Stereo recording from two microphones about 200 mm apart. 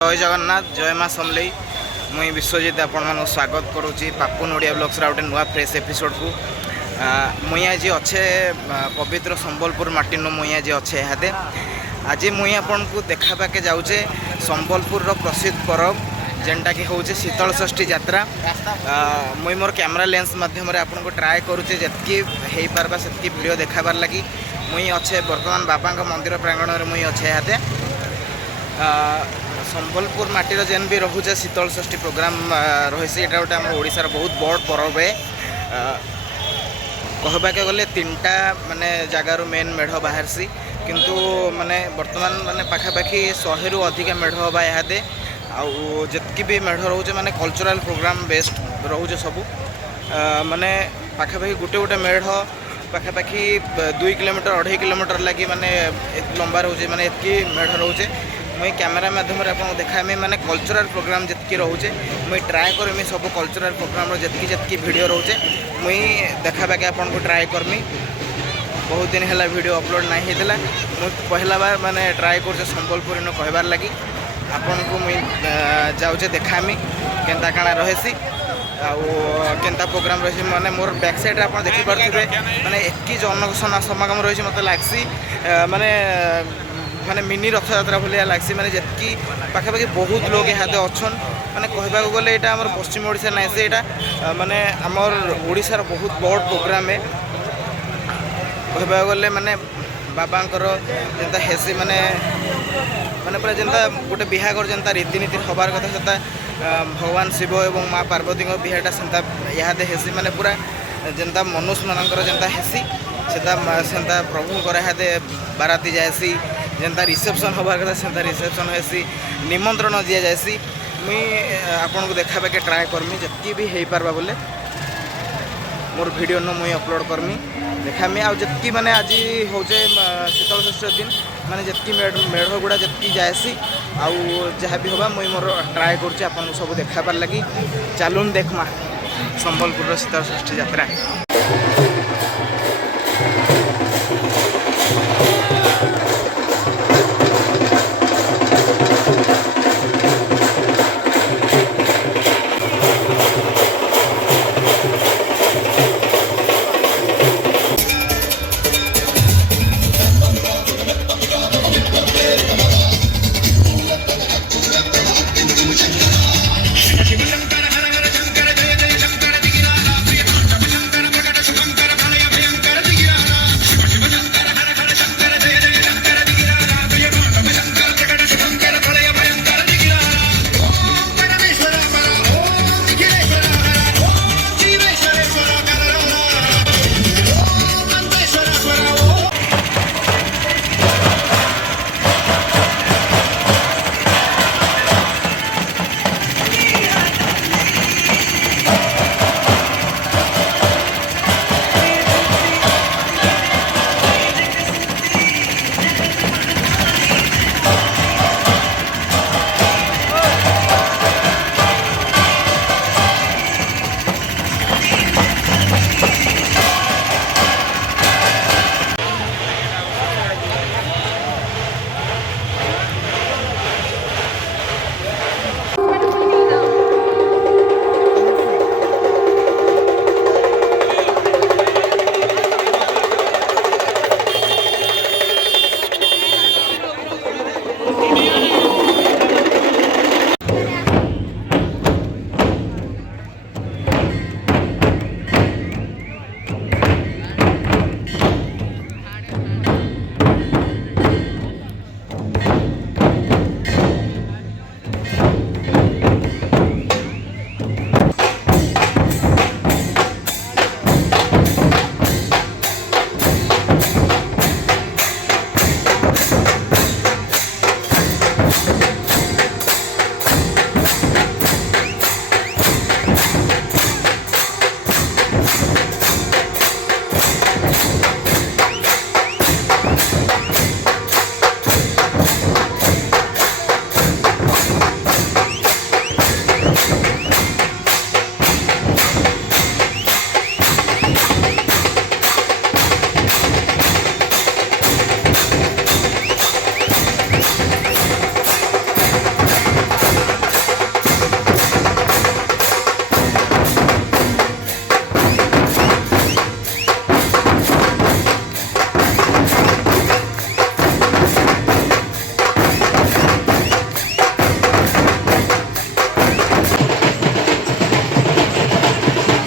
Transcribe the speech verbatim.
जय जगन्नाथ जय माँ समलेई मुई विश्वजित आपण मानक स्वागत करुँची पापुन ओडिया ब्लॉग्स गोटे नुआ फ्रेश एपिसोड को मुई आज अच्छे पवित्र संबलपुर माटी मुई आज अच्छे हादे आज मुई आपन को देखापाके जाऊे संबलपुर प्रसिद्ध पर्व जेनटा कि हूँ शीतल षष्ठी यात्रा मुई मोर कैमरा लेंस माध्यम आपन को ट्राए करुचे जितकी हो पार्बा से वीडियो देखाबार लगी मुई अच्छे बर्तमान बाबा मंदिर प्रांगण में मुई अच्छे हादे संबलपुर माटीर जेन भी रोचे शीतल षष्ठी प्रोग्राम रही यहाँ गोटे आम ओडिशार बहुत बड़ पर्व है कहबाके गले तीन टा माने जगार मेन मेढ़ बाहर सी किंतु माने वर्तमान माने पाखापाखि शहे रु अधिक मेढ़ हवा इहादे आउ जितकी भी मेढ़ रोचे माने कल्चरल प्रोग्राम बेस्ड रोचे सबू माने पाखापाखि गोटे गोटे मेढ़ पाखापाखि दुई किलोमीटर अढ़ाई किलोमीटर लगी माने लंबा रोचे माने एतकी मेढ़ रोचे मुई कैमेरा माध्यम आपको देखामी माने कल्चरल प्रोग्राम जितकी रोचे मुई ट्राए करमी सब कल्चरल प्रोग्राम जितकी जितकी वीडियो रोचे मुई देखाबाके आपन को ट्राए करमी बहुत दिन है वीडियो अपलोड नहीं होता मुई पहला बार माने ट्राए कर संबलपुर न कहबार लगी आपन को मुई जाऊे देखामी केनता काଣା रहेसी केनता प्रोग्राम रही माने मोर बैक साइड आप देखी पारे माने एतकी जनसना समागम रही मत लगसी माने माने मिनी रथ यात्रा भाया लगसी माने जितकी पाखापाखि बहुत लोग यहाँ अच्छन माने कहबा गले यहाँ आम पश्चिम ओडिशा ना से यहाँ माने आमर ओडिशार बहुत बड़ प्रोग्राम है कहबा गले माने बाबांकर जेनता हेसी माने माने पूरा जेनता गोटे बिहागर जेनता रीतिनीति हबार कथा सेता भगवान शिव एवं माँ पार्वती बिहाटा सेंता इहादे हेसी माने पूरा जेनता मनुष्य मानकर जेनता हेसी सेता सेंता प्रभुंकर इहादे बाराती जाएसी जेनता रिसेप्शन हबार कथा सेंता रिसेप्शन हेसी निमंत्रण दिया जाएसी मुई आपन को देखाबाके ट्राए करमी जितकी भी हो पार्बा बोले मोर वीडियो न मुई अपलोड करमी देखामी आ जितकी माने आज हूँ शीतल षष्ठी दिन माने जितकी मेढ़ गुड़ा जितकी जाएसी आउ जहाँ भी होगा मुई मोर ट्राए कर आपन सब देखाबार लगी चलून देखमा संबलपुर शीतल षष्ठी यात्रा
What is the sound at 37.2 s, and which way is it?
Speech, centre (ahead or behind).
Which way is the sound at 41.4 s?
Centre (ahead or behind).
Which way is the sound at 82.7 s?
Centre (ahead or behind).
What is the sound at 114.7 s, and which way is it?
Speech, centre (ahead or behind).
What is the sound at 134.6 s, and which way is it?
Speech, centre (ahead or behind).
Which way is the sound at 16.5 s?
Centre (ahead or behind).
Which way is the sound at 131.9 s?
Centre (ahead or behind).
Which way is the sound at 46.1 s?
Centre (ahead or behind).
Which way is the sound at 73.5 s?
5° right (ahead or behind).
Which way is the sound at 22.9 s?
Centre (ahead or behind).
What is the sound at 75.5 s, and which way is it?
Speech, centre (ahead or behind).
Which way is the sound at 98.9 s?
Centre (ahead or behind).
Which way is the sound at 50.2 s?
Centre (ahead or behind).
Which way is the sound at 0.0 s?
Centre (ahead or behind).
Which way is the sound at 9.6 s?
Centre (ahead or behind).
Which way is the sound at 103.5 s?
5° right (ahead or behind).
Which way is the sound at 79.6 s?
Centre (ahead or behind).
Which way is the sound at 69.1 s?
5° right (ahead or behind).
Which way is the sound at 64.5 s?
Centre (ahead or behind).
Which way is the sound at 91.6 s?
Centre (ahead or behind).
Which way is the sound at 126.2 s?
Centre (ahead or behind).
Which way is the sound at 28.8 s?
5° right (ahead or behind).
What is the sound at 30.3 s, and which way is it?
Speech, 5° right (ahead or behind).